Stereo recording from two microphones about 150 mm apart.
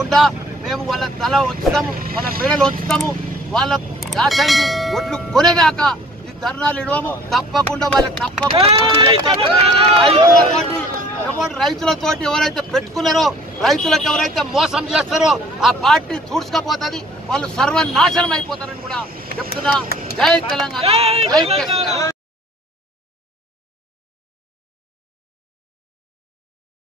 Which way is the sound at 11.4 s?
5° left (ahead or behind).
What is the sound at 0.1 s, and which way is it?
Speech, 5° left (ahead or behind).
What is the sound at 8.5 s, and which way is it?
Speech, 35° right (ahead or behind).